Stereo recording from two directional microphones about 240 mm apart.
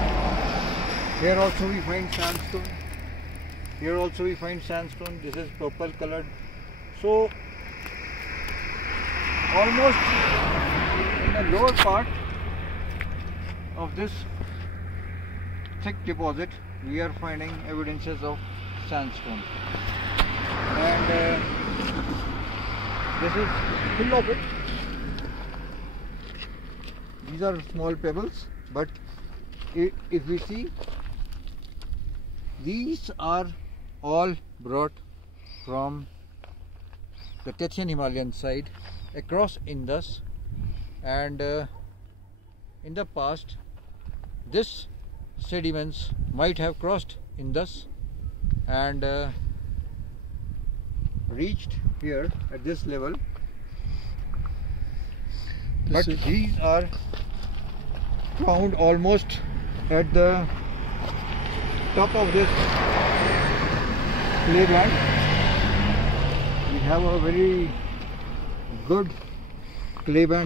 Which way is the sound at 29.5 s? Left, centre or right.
Centre.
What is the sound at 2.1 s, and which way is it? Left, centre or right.
A man's voice, centre.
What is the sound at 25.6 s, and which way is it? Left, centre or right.
Vehicle, left.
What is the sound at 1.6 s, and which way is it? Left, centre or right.
Speech, right.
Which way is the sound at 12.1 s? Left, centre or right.
Left.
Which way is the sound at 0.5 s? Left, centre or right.
Right.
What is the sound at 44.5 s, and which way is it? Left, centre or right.
Speech, left.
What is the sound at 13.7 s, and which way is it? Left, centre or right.
A man's voice, centre.